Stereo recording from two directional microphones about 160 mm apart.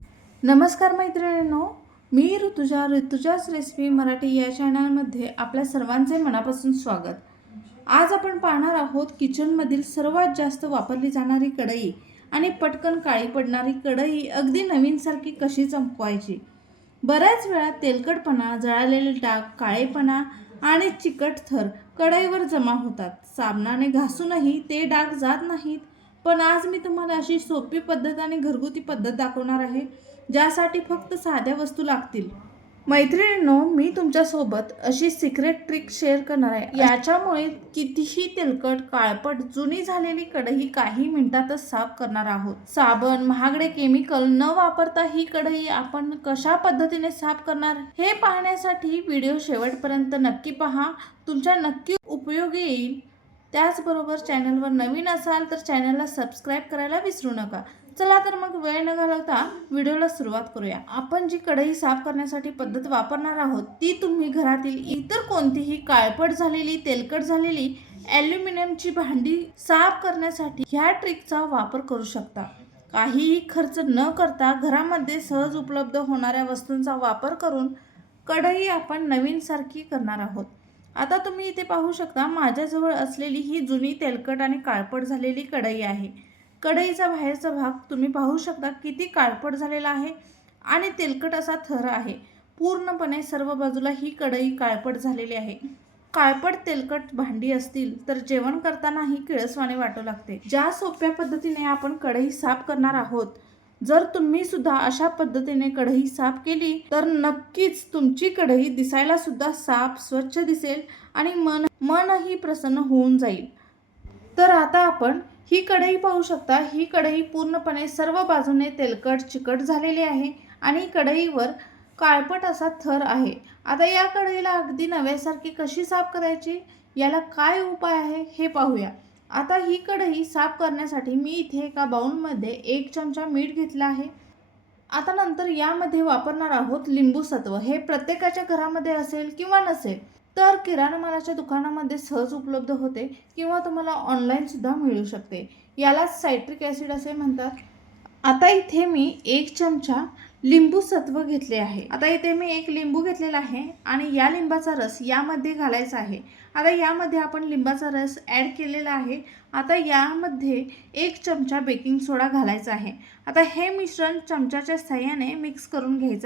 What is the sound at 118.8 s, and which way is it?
A woman's voice, 20° right (ahead or behind).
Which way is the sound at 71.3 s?
30° right (ahead or behind).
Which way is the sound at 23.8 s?
35° right (ahead or behind).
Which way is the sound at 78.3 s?
15° right (ahead or behind).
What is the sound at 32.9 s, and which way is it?
A woman's voice, 20° right (ahead or behind).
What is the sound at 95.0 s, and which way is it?
A woman's voice, 20° right (ahead or behind).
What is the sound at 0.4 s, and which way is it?
A woman's voice, 20° right (ahead or behind).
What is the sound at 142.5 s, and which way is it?
A woman's voice, 20° right (ahead or behind).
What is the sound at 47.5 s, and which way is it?
A woman's voice, 30° right (ahead or behind).